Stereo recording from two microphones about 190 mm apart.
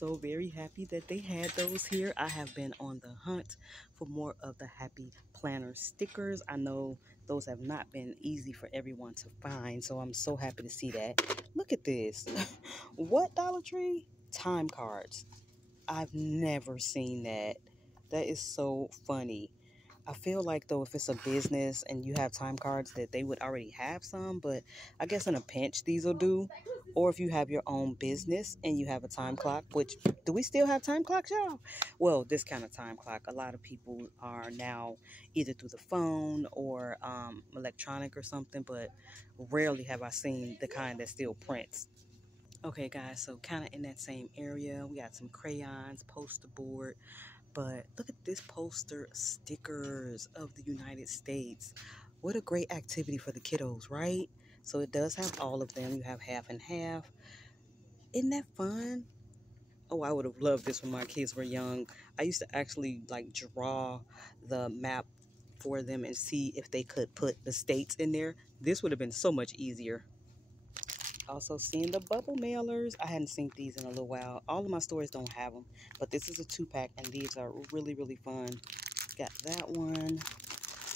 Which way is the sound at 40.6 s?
5° right (ahead or behind).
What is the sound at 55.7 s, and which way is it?
Speech, 15° right (ahead or behind).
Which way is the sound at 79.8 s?
10° left (ahead or behind).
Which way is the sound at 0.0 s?
10° right (ahead or behind).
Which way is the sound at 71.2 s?
10° right (ahead or behind).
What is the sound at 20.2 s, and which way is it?
Speech, 5° left (ahead or behind).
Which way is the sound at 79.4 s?
50° right (ahead or behind).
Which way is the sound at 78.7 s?
55° right (ahead or behind).